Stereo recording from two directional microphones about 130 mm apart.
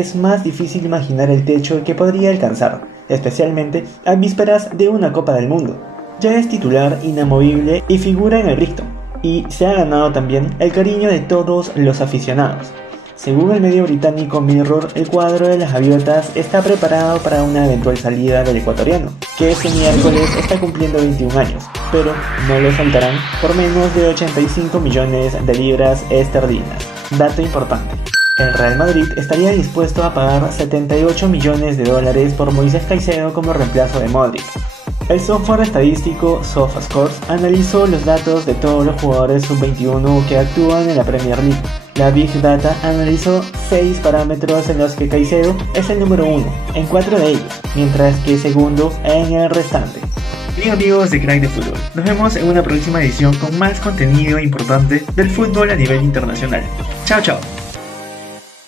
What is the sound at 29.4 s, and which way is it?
Speech, 25° right (ahead or behind).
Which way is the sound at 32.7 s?
20° right (ahead or behind).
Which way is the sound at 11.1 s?
15° right (ahead or behind).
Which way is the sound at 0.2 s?
25° right (ahead or behind).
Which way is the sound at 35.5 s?
5° right (ahead or behind).